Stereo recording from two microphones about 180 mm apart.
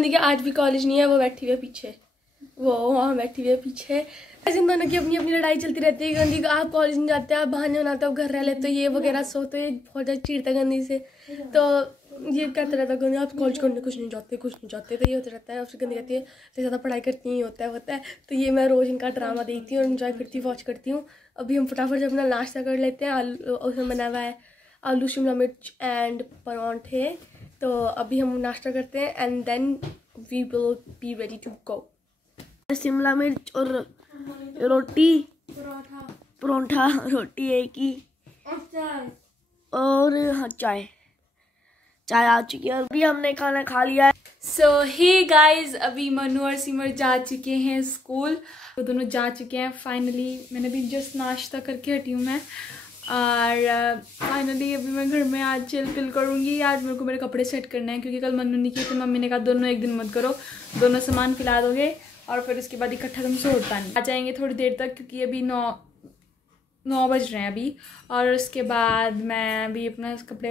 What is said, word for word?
देखिए आज भी कॉलेज नहीं है, वो बैठी हुई है पीछे, वो वहाँ बैठी हुई है पीछे। ऐसे इन दोनों की अपनी अपनी लड़ाई चलती रहती है। गंदी आप कॉलेज नहीं जाते, आप बहाने बनाते हो, घर रह लेते हो, ये वगैरह सो, तो ये बहुत ज़्यादा चिढ़ता गंदी से। तो ये कहता रहता है गंदी आप कॉलेज करने कुछ नहीं जाते कुछ नहीं जाते, तो ये होता रहता है। उससे गंदी कहती है तो ज़्यादा पढ़ाई करती ही होता है होता है तो ये मैं रोज़ इनका ड्रामा देखती हूँ और इन्जॉय करती हूँ, वॉच करती हूँ। अभी हम फटाफट से अपना नाश्ता कर लेते हैं। आलू उसमें बना हुआ है आलू शिमला मिर्च एंड परांठे। तो अभी हम नाश्ता करते हैं and then we will be ready to go. Shimla मिर्च और रोटी पराठा पराठा रोटी एक ही और हाँ चाय चाय आ चुकी है। अभी हमने खाना खा लिया है। सो हे गाइज, अभी मनु और सिमर जा चुके हैं स्कूल, वो दोनों जा चुके हैं फाइनली। मैंने भी जस्ट नाश्ता करके हटी हूँ मैं, और फाइनली अभी मैं घर में आज चिल पिल करूँगी। आज मेरे को मेरे कपड़े सेट करने हैं क्योंकि कल मनु नहीं किए, तो मम्मी ने कहा दोनों एक दिन मत करो, दोनों सामान फैला दोगे और फिर उसके बाद इकट्ठा तुमसे होता नहीं। आ जाएंगे थोड़ी देर तक क्योंकि अभी नौ नौ बज रहे हैं अभी, और उसके बाद मैं अभी अपना कपड़े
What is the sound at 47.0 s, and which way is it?
A woman's voice, 5° left (ahead or behind).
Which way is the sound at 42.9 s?
5° left (ahead or behind).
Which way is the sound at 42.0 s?
Centre (ahead or behind).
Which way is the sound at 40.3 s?
10° left (ahead or behind).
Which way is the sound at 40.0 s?
20° left (ahead or behind).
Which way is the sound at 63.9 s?
5° left (ahead or behind).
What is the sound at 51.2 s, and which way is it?
A woman's voice, centre (ahead or behind).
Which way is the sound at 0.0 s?
Centre (ahead or behind).